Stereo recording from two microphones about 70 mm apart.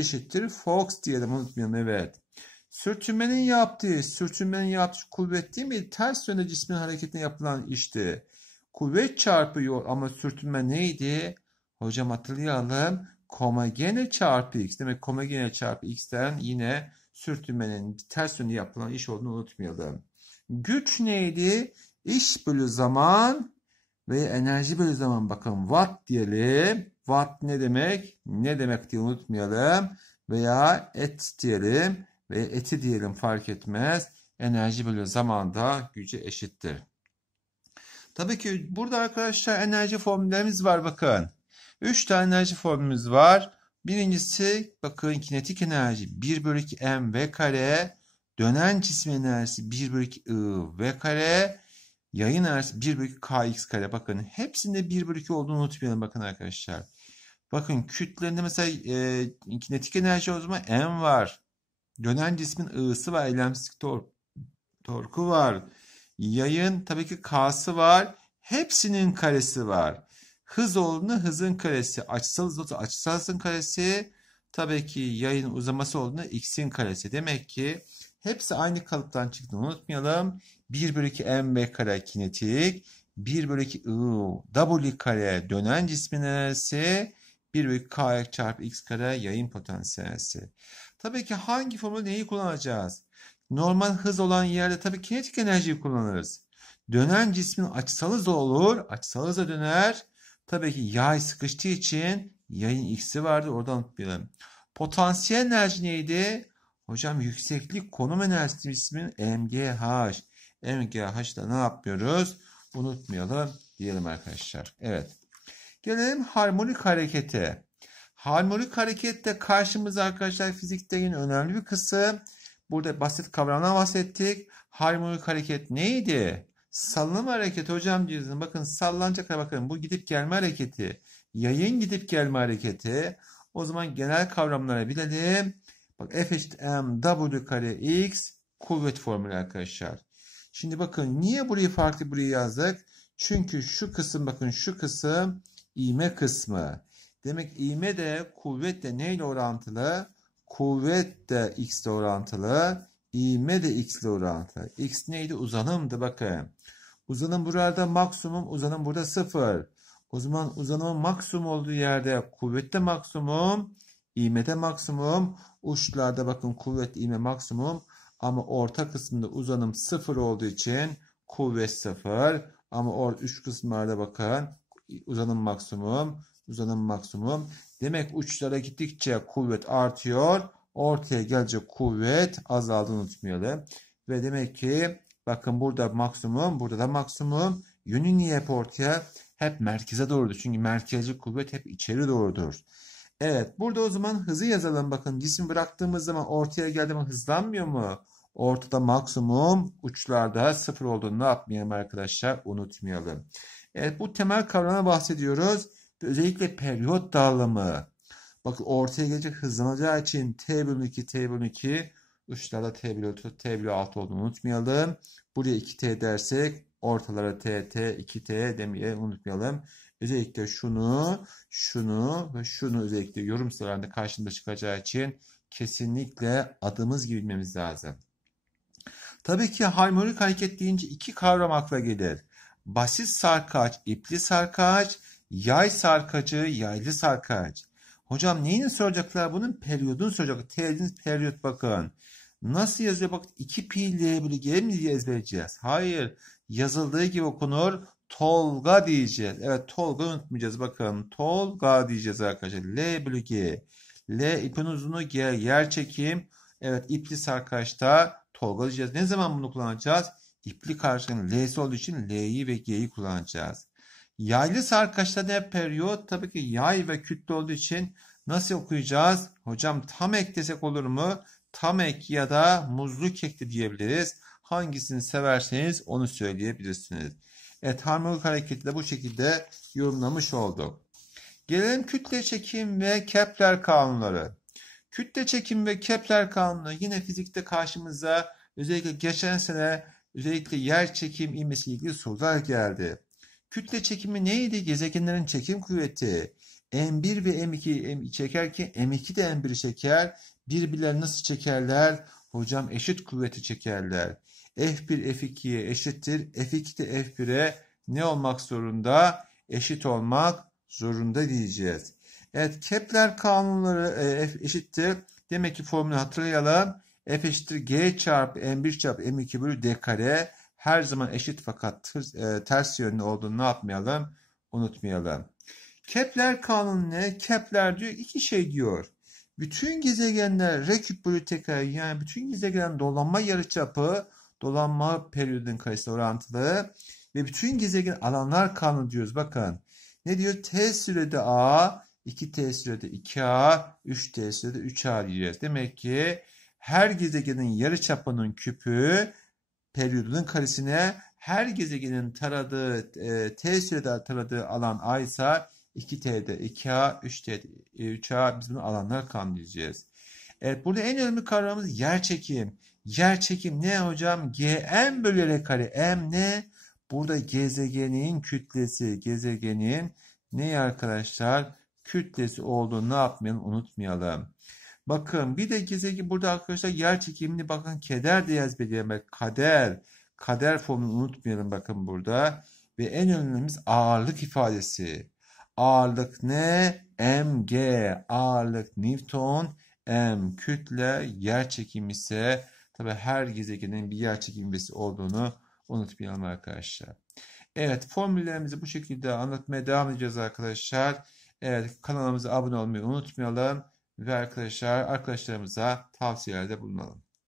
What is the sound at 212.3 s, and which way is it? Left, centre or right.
Speech, centre.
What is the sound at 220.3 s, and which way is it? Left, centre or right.
Speech, left.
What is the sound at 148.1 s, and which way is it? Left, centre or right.
Speech, centre.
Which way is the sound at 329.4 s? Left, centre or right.
Left.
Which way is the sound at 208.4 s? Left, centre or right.
Left.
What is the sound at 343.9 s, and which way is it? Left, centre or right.
Speech, left.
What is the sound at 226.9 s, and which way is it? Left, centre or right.
Speech, left.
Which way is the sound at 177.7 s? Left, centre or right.
Left.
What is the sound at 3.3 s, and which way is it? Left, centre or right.
Speech, left.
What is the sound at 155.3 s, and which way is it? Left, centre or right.
Speech, centre.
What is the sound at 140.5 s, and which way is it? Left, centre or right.
Speech, left.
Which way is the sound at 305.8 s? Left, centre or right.
Left.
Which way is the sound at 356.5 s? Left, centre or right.
Left.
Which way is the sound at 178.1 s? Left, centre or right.
Centre.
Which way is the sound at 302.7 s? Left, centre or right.
Centre.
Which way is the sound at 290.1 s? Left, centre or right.
Centre.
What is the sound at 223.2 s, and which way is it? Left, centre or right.
Speech, left.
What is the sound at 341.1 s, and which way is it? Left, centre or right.
Speech, left.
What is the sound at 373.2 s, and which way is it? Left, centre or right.
Speech, centre.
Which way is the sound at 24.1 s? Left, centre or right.
Left.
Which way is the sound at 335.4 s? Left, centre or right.
Left.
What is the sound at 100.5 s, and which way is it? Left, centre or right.
Speech, left.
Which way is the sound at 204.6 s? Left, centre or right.
Left.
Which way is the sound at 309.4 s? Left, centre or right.
Left.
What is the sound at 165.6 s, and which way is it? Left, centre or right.
Speech, left.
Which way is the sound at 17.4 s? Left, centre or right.
Left.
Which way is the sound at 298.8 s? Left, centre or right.
Left.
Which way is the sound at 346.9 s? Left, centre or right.
Left.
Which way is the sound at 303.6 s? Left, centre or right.
Left.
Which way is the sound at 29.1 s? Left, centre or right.
Left.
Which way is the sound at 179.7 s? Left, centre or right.
Left.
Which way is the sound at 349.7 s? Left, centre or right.
Left.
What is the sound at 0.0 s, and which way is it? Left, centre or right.
Speech, left.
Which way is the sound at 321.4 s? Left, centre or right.
Left.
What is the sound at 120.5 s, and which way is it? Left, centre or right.
Speech, left.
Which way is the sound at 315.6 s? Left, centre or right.
Centre.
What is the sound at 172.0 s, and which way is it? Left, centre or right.
Speech, left.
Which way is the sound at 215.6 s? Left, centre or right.
Left.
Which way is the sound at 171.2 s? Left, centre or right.
Centre.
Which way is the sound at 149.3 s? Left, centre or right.
Left.